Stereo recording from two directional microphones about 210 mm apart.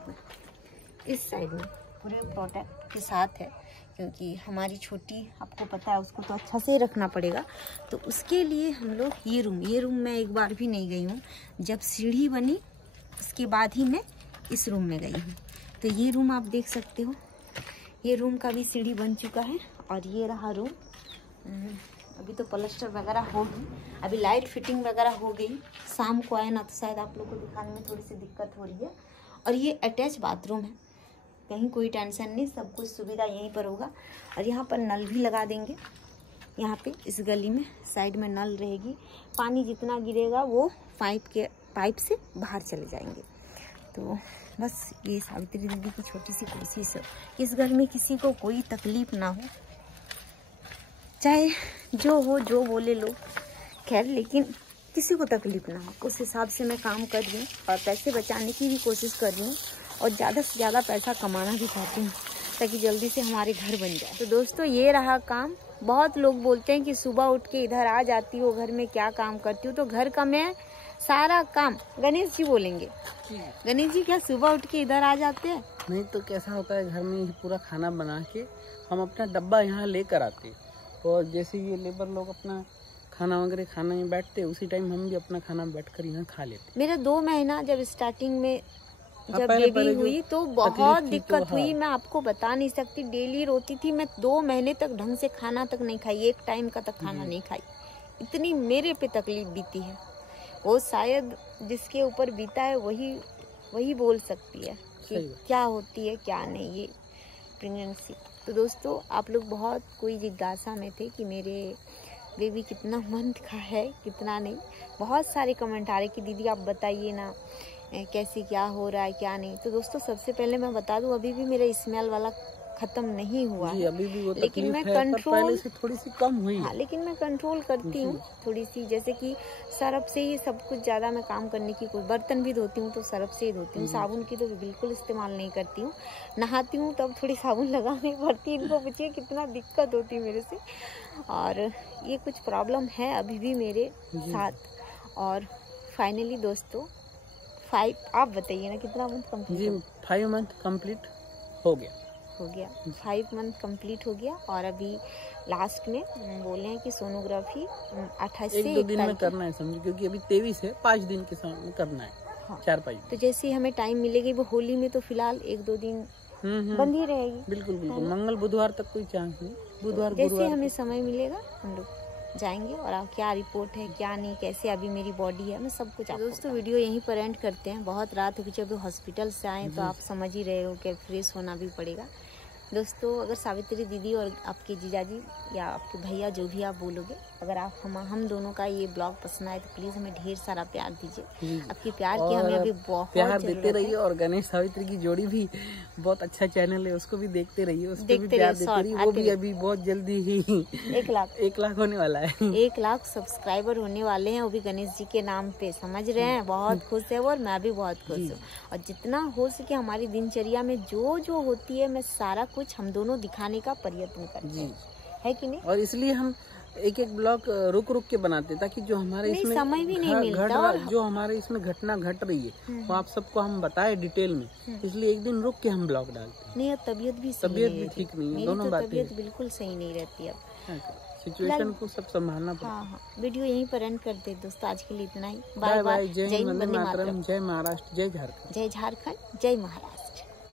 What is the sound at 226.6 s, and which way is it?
Speech, centre (ahead or behind).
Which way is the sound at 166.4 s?
25° right (ahead or behind).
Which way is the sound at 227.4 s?
20° right (ahead or behind).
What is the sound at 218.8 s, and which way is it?
Speech, 20° right (ahead or behind).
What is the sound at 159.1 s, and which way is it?
Speech, 20° right (ahead or behind).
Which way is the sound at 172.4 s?
Centre (ahead or behind).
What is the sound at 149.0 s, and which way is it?
Speech, 25° right (ahead or behind).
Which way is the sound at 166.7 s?
10° right (ahead or behind).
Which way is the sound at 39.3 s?
5° right (ahead or behind).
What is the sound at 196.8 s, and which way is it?
Speech, 40° left (ahead or behind).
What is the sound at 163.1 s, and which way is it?
Speech, 5° right (ahead or behind).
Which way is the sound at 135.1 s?
5° right (ahead or behind).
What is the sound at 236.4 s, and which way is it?
Speech, 20° right (ahead or behind).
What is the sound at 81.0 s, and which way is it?
Speech, 20° right (ahead or behind).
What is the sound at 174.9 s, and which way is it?
Speech, 5° right (ahead or behind).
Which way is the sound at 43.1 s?
10° right (ahead or behind).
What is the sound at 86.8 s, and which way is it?
Speech, centre (ahead or behind).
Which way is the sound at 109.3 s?
Centre (ahead or behind).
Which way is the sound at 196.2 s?
20° right (ahead or behind).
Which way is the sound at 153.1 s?
Centre (ahead or behind).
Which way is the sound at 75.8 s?
15° right (ahead or behind).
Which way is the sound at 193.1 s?
20° right (ahead or behind).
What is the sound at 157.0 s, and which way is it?
Speech, centre (ahead or behind).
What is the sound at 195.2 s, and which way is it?
Speech, 45° left (ahead or behind).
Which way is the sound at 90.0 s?
5° right (ahead or behind).